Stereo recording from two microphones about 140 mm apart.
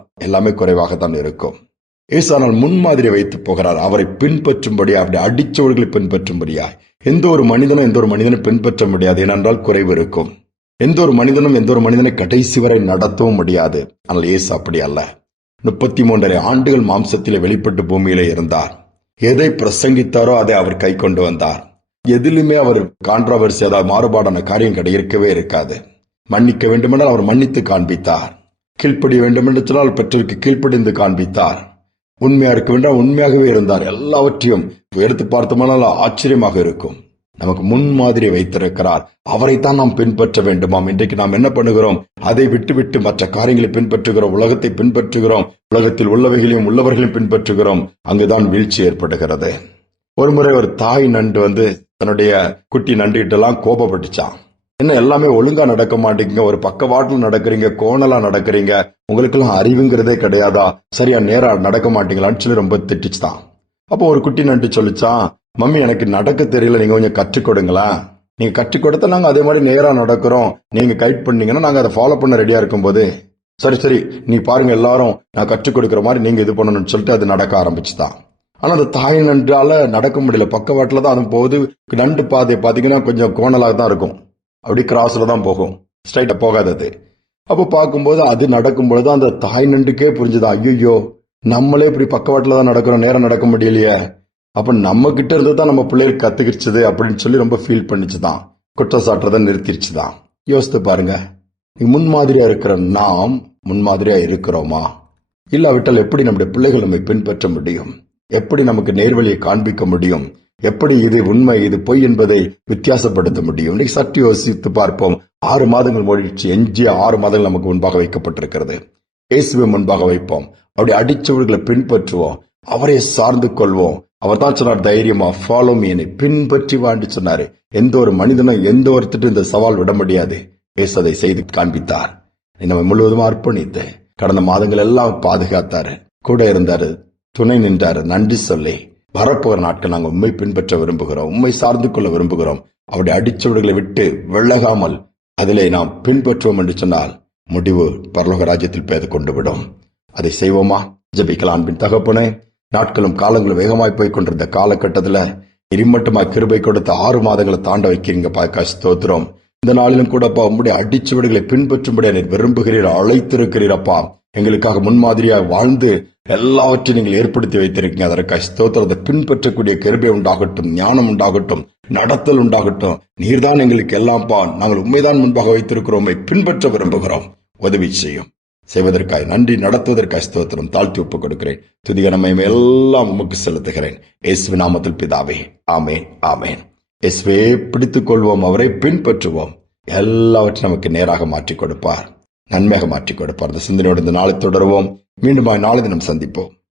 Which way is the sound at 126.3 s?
25° left (ahead or behind).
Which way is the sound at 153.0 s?
30° left (ahead or behind).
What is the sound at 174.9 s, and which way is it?
Speech, 50° left (ahead or behind).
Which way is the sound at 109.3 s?
35° left (ahead or behind).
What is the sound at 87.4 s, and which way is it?
A man's voice, 35° left (ahead or behind).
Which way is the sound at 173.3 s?
55° left (ahead or behind).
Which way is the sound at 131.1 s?
35° left (ahead or behind).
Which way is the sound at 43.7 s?
40° left (ahead or behind).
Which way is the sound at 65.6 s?
35° left (ahead or behind).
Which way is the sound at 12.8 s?
30° left (ahead or behind).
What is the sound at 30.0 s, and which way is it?
A man's voice, 55° left (ahead or behind).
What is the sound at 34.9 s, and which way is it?
A man's voice, 45° left (ahead or behind).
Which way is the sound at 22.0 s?
50° left (ahead or behind).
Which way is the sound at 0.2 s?
45° left (ahead or behind).